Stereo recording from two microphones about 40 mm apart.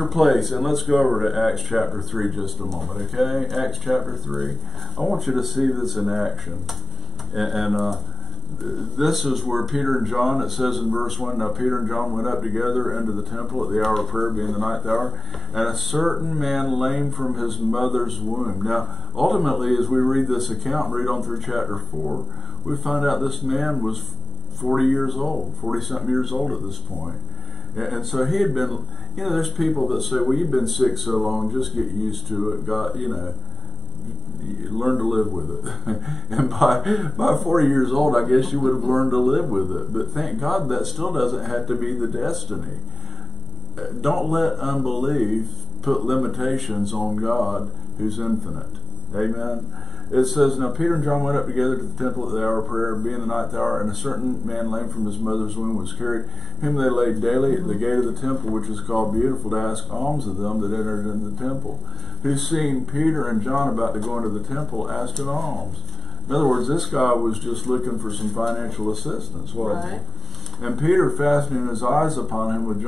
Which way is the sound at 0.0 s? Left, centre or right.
Centre.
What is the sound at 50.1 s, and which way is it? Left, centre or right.
Speech, centre.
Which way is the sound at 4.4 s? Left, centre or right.
Centre.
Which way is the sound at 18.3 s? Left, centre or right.
Centre.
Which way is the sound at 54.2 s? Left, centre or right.
Right.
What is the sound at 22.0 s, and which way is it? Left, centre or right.
Speech, right.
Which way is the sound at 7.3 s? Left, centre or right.
Centre.